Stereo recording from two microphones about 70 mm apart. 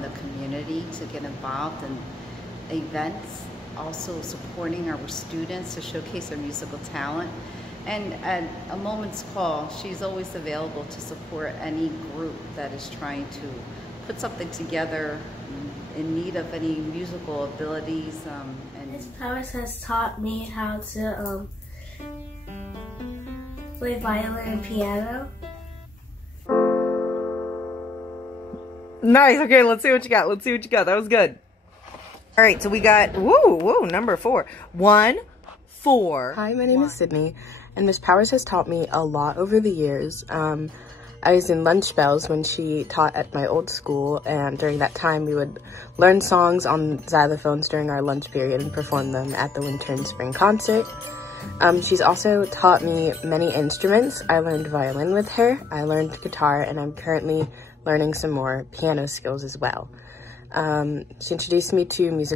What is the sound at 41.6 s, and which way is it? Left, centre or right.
A woman's voice, right.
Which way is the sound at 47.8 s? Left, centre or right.
Right.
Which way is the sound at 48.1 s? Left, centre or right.
Right.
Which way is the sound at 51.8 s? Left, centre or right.
Right.